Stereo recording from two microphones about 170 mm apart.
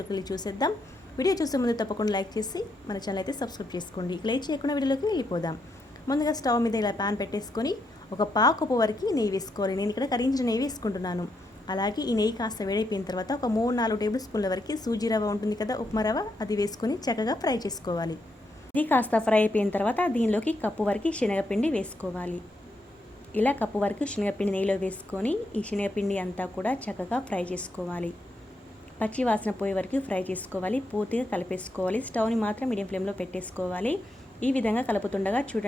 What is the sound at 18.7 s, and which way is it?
A woman's voice, 10° left (ahead or behind).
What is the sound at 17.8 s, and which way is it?
Speech, 25° left (ahead or behind).